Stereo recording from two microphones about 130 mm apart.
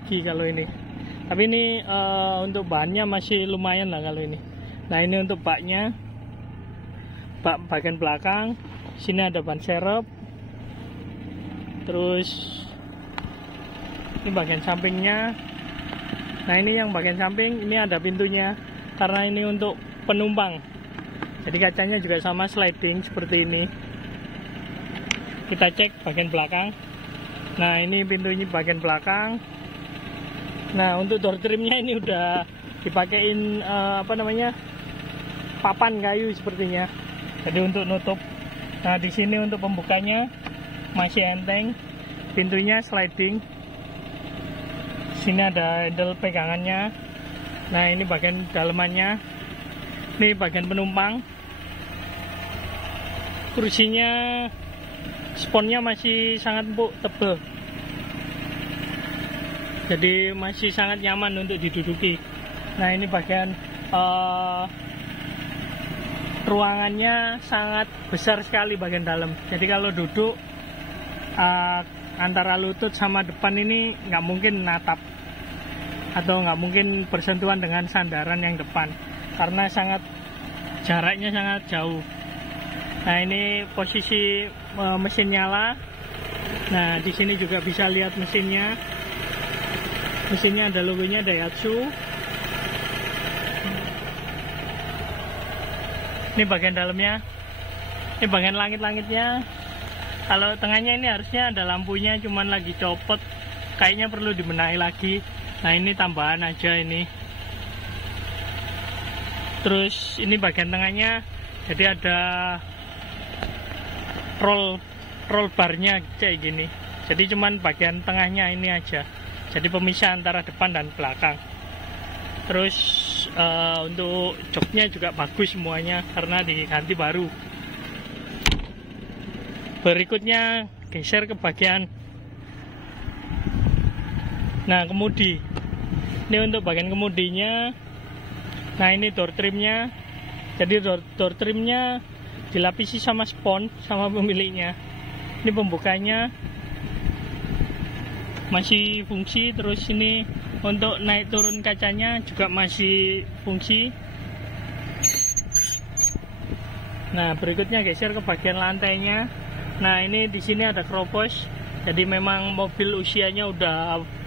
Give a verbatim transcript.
Kalau ini, tapi ini uh, untuk bahannya masih lumayan lah kalau ini. Nah ini untuk baknya, bak bagian belakang. Sini ada ban serep. Terus ini bagian sampingnya. Nah ini yang bagian samping, ini ada pintunya karena ini untuk penumpang. Jadi kacanya juga sama sliding seperti ini. Kita cek bagian belakang. Nah ini pintunya bagian belakang. Nah untuk door trimnya ini udah dipakein uh, apa namanya papan kayu sepertinya. Jadi untuk nutup. Nah di sini untuk pembukanya masih enteng. Pintunya sliding. Sini ada handle pegangannya. Nah ini bagian dalemannya. Ini bagian penumpang. Kursinya sponnya masih sangat empuk, tebal. Jadi masih sangat nyaman untuk diduduki. Nah ini bagian uh, ruangannya sangat besar sekali bagian dalam. Jadi kalau duduk uh, antara lutut sama depan ini nggak mungkin natap atau nggak mungkin bersentuhan dengan sandaran yang depan karena sangat jaraknya sangat jauh. Nah ini posisi uh, mesin nyala. Nah di sini juga bisa lihat mesinnya. Mesinnya ada logonya Daihatsu. Ini bagian dalamnya. Ini bagian langit-langitnya. Kalau tengahnya ini harusnya ada lampunya, cuman lagi copot. Kayaknya perlu dibenahi lagi. Nah ini tambahan aja ini. Terus ini bagian tengahnya. Jadi ada roll roll barnya kayak gini. Jadi cuman bagian tengahnya ini aja. Jadi pemisah antara depan dan belakang. Terus uh, untuk joknya juga bagus semuanya karena diganti baru. Berikutnya geser ke bagian nah kemudi. Ini untuk bagian kemudinya. Nah ini door trimnya. Jadi door, door trimnya dilapisi sama spons sama pemiliknya. Ini pembukanya masih fungsi. Terus ini untuk naik turun kacanya juga masih fungsi. Nah berikutnya geser ke bagian lantainya. Nah ini di sini ada keropos. Jadi memang mobil usianya udah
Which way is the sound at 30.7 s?
30° left (ahead or behind).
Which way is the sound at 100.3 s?
20° left (ahead or behind).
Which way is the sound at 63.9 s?
40° left (ahead or behind).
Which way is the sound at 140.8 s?
35° left (ahead or behind).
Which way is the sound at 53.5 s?
35° left (ahead or behind).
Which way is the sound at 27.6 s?
45° left (ahead or behind).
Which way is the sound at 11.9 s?
40° left (ahead or behind).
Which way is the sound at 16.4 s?
20° left (ahead or behind).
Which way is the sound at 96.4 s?
20° left (ahead or behind).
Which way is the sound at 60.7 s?
40° left (ahead or behind).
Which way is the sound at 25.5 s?
45° left (ahead or behind).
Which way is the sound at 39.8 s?
40° left (ahead or behind).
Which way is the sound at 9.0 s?
40° left (ahead or behind).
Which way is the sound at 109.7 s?
50° left (ahead or behind).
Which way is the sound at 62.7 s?
30° left (ahead or behind).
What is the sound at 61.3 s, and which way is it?
Speech, 60° left (ahead or behind).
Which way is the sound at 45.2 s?
35° left (ahead or behind).